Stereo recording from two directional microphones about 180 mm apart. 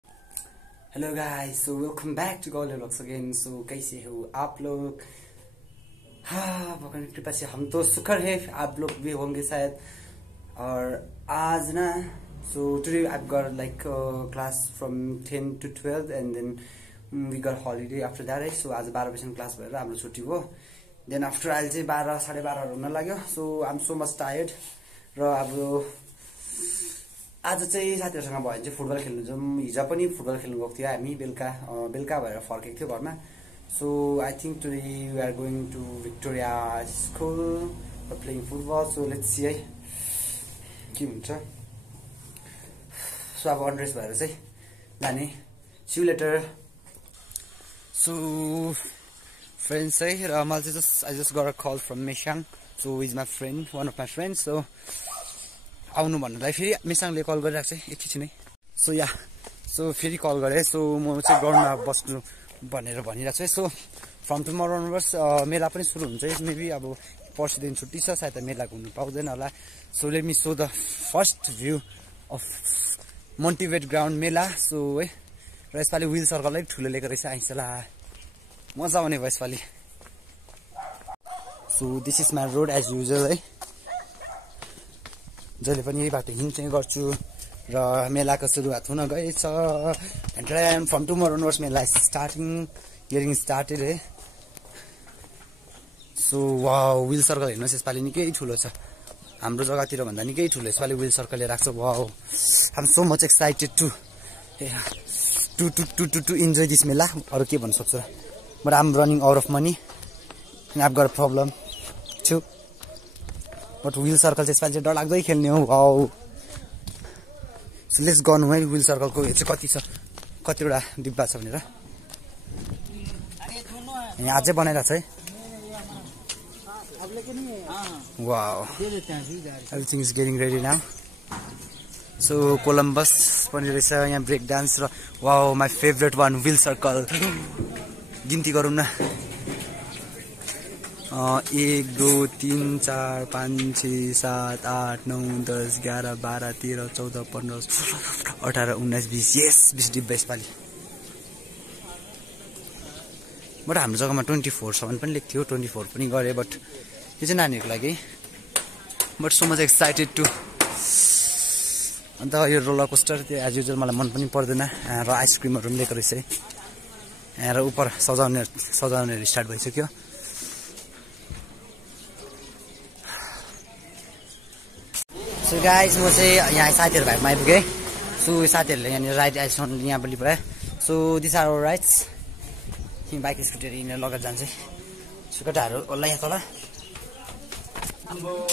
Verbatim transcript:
Hello guys, so welcome back two गौले vlogs again. So कैसे हो आप लोग? हाँ, भगवान की कृपा से हम तो शुक्र है, आप लोग भी होंगे शायद। और आज ना, so today I got like class from ten two twelve and then we got holiday after that है। सो आज बारह बजीसम्म क्लास भएर हाम्रो छुट्टी भयो। देन आफ्टर अहिले चाहिँ बाह्र साढे बाह्र हुन लाग्यो। So I am so much tired. र अब आज चाहिँ साथीहरूसँग भयो भने चाहिँ फुटबल खेल्नु जाउँ। हिजो पनि फुटबल खेल्नु गएको थियो हामी, बेलुका बेलुका भएर फर्केको थियो घरमा। So I think today we are going to Victoria school for playing football. So let's see है के हुन्छ। सो अब अनड्रेस भएर चाहिँ जाने। C you letter. So friends है, र मैले चाहिँ just I just got a call from मेसाङ। So is my friend, one of my friend. So आउनु भन्नुलाई फेरि मेसाङले कल गरिरहेको छ एकैछिन है। सो या सो फेरि कल गरेँ। सो म चाहिँ ग्राउन्डमा बस्नु भनेर भनिरहेको छु है। सो फ्रम टुमरो अनवर्ड्स मेला पनि सुरु हुन्छ है। मेबी अब पर्सिदेखि छुट्टी छ, सायद मेला घुम्नु पाउँदैन होला। So let me so the first view of मोन्टिभेट ground मेला। सो है, र यसपालि विल सर्कललाई ठुलो लिएको रहेछ। आइसला मजा आउने भयो यसपालि। So this is my road as usual है। जहिले पनि यही बाटो हिँड्ने गर्छु। र मेलाको सुरुवात हुन गएछ। एन्ड फ्रम टुमरो अनवर्ड्स मेला स्टार्टिङ हियरिङ स्टार्टेड है। सो वाउ, विल सर्कल हेर्नुहोस्, यसपालि निकै ठुलो छ। हाम्रो जग्गातिर भन्दा निकै ठुलो यसपालि विल सर्कलले राख्छ। Wow, I am so much excited to to to to to to enjoy this मेला। अरू के भन्नु सक्छु र। But I am running out of money and I have got a problem छु। बट विल सर्कल चाहिँ यसपालि चाहिँ डरलाग्दै खेल्ने हो। वाउ, सो लेट्स गर्नु है। विल सर्कलको यो चाहिँ कति छ, कतिवटा डिब्बा छ भनेर यहाँ अझै बनाइरहेको छ है। Wow, everything is getting ready now. So Columbus पनि रहेछ यहाँ, ब्रेक डान्स। र wow, my favourite one will circle. गिन्ती गरौँ न, एक दो तीन चार पाँच छ सात आठ नौ दस एघार बाह्र तेह्र चौध पन्ध्र अठार उन्नाइस बिस। यस, बिस डिब्बा यसपालि। बट हाम्रो जग्गामा ट्वेन्टी फोरसम्म पनि लेख्थ्यो, ट्वेन्टी फोर पनि गरेँ। बट यो चाहिँ नानीहरूको लागि। But so much excited to. अन्त यो रोलर कोस्टर त्यो एज युजल मलाई मन पनि पर्दैन। र आइसक्रिमहरू पनि लिएको रहेछ है। र उप सजाउने सजाउनेहरू स्टार्ट भइसक्यो। सो गाइस, म चाहिँ यहाँ साथीहरू भाइमा आइपुगेँ। सो साथीहरूले यहाँनिर राइड आइसम्म यहाँ पनि भयो। So this are our rides. यहाँ बाइक स्कुटीहरू यहाँनिर लगेर जान्छ। सो केटाहरू होला यहाँ तल।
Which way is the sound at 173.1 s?
15° right (ahead or behind).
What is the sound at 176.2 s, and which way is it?
Speech, centre (ahead or behind).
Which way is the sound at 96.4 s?
Centre (ahead or behind).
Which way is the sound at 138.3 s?
15° right (ahead or behind).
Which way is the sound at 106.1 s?
5° right (ahead or behind).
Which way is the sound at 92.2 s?
15° right (ahead or behind).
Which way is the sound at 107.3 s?
5° right (ahead or behind).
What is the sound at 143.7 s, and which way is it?
Speech, 15° right (ahead or behind).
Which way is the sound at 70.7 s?
5° right (ahead or behind).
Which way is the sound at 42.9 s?
Centre (ahead or behind).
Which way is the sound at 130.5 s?
5° right (ahead or behind).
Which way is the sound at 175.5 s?
Centre (ahead or behind).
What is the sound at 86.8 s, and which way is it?
Speech, 10° right (ahead or behind).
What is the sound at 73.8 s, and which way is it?
Speech, 5° right (ahead or behind).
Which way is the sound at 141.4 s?
10° right (ahead or behind).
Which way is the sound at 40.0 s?
Centre (ahead or behind).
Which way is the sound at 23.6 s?
Centre (ahead or behind).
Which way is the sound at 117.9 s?
15° right (ahead or behind).